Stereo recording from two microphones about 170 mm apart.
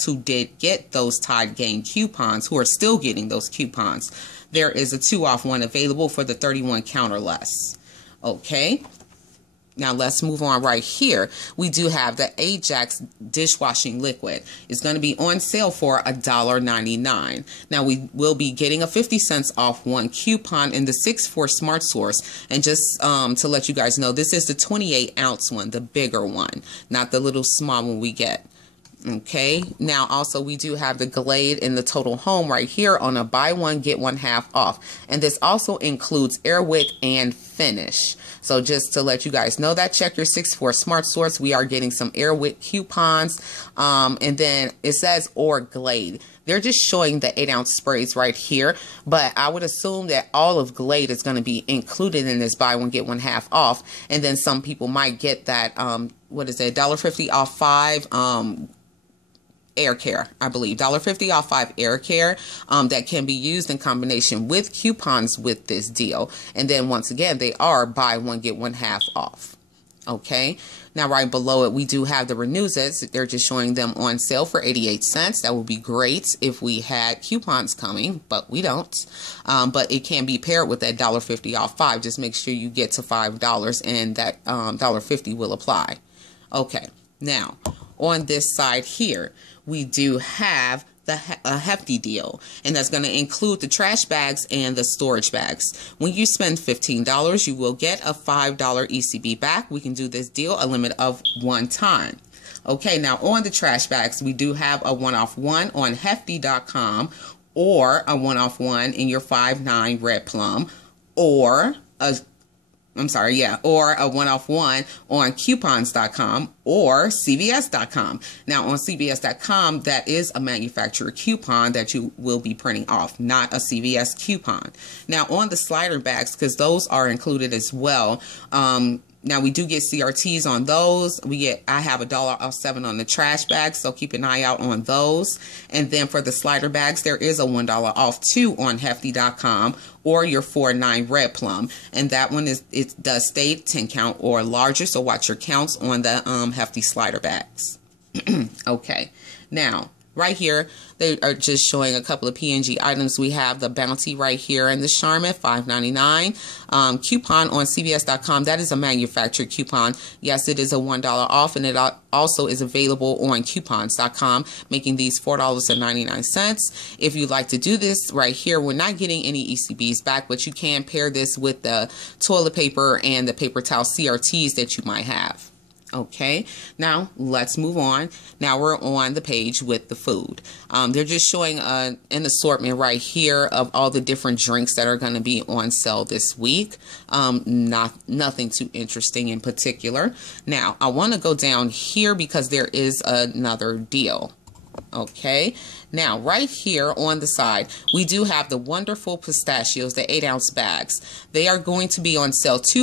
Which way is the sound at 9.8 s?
35° left (ahead or behind).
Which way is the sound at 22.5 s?
35° left (ahead or behind).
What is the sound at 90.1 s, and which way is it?
Speech, 50° left (ahead or behind).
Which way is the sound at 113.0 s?
55° left (ahead or behind).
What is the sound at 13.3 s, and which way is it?
Speech, 40° left (ahead or behind).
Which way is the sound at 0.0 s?
45° left (ahead or behind).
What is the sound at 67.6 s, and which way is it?
Speech, 15° left (ahead or behind).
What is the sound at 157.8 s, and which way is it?
Speech, 30° left (ahead or behind).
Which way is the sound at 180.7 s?
40° left (ahead or behind).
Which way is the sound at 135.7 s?
50° left (ahead or behind).